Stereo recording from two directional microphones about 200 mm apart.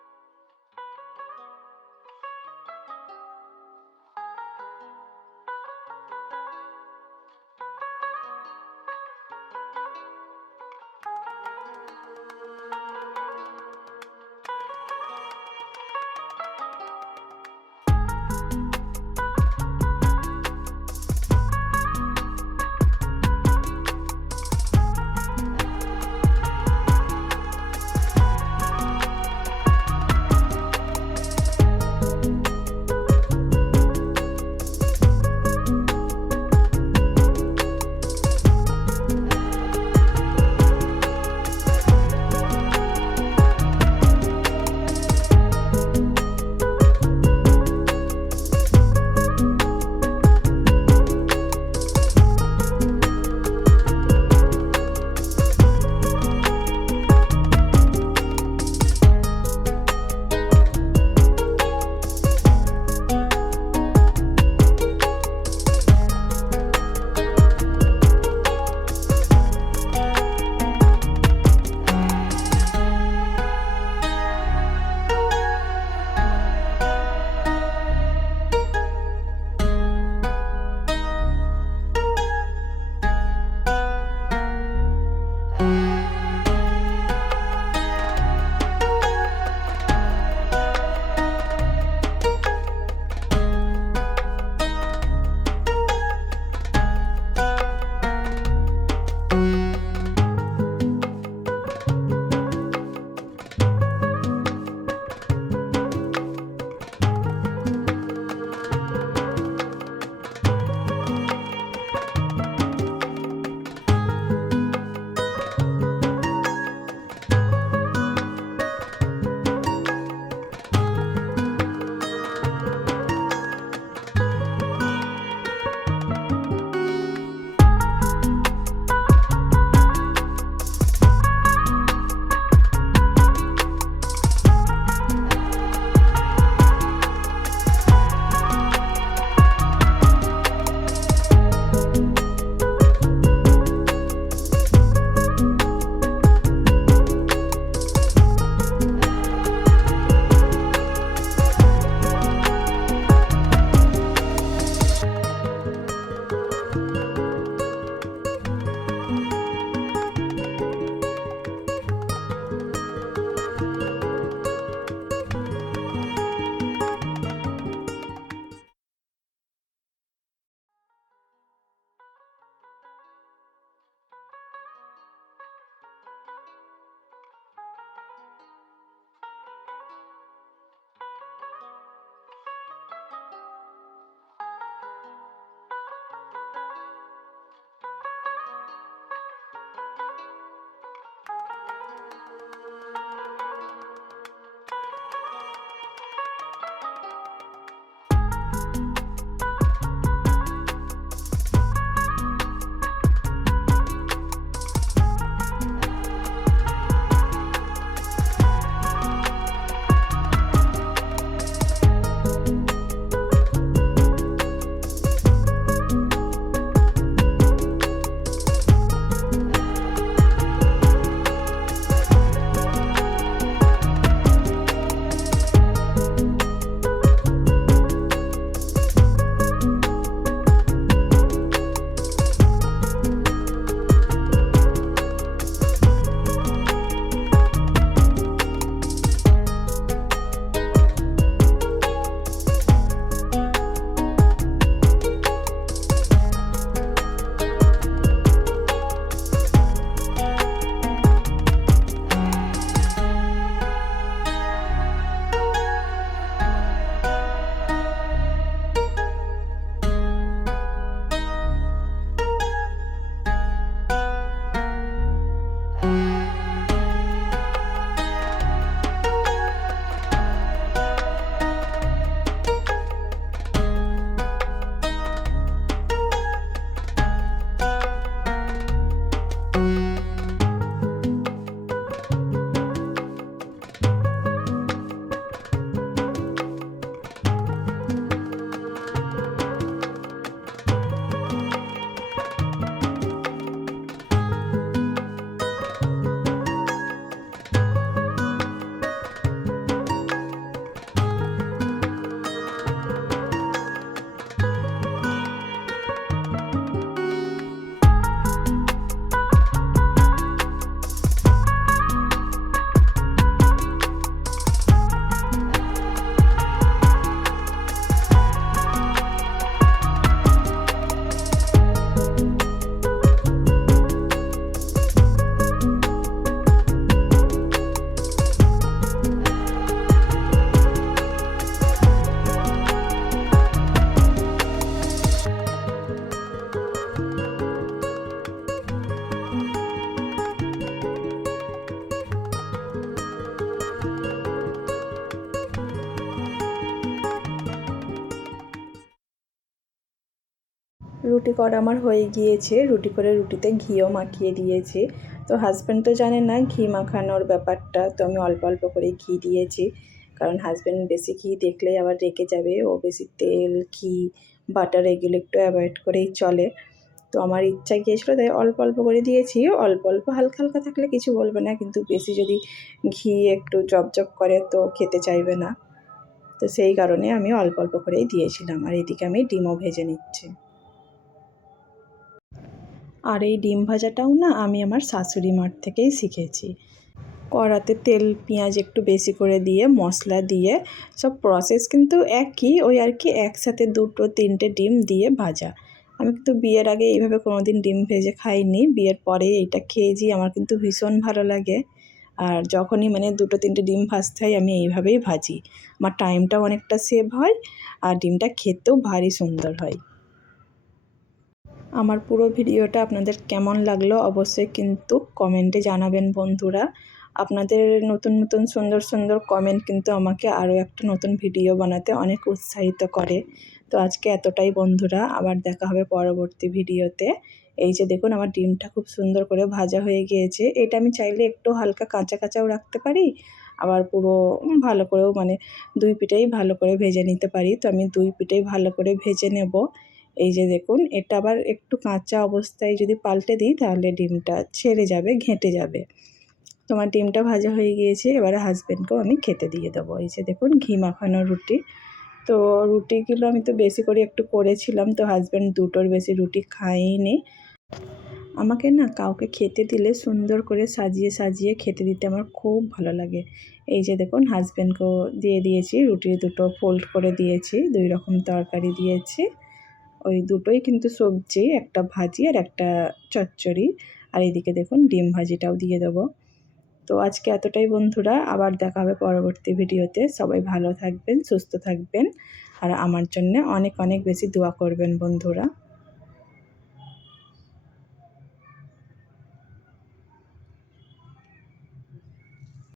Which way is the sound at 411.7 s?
20° left (ahead or behind).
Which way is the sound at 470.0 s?
15° left (ahead or behind).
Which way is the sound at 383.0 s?
15° left (ahead or behind).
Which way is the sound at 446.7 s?
10° left (ahead or behind).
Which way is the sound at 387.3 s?
20° left (ahead or behind).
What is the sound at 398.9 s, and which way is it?
A woman's voice, 15° left (ahead or behind).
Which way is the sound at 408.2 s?
10° left (ahead or behind).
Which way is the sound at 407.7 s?
10° left (ahead or behind).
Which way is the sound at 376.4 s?
5° left (ahead or behind).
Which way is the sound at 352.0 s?
10° left (ahead or behind).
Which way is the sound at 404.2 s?
10° left (ahead or behind).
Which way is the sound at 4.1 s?
Centre (ahead or behind).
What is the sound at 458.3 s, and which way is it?
Speech, 15° left (ahead or behind).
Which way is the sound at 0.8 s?
Centre (ahead or behind).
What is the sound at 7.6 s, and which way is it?
Music, centre (ahead or behind).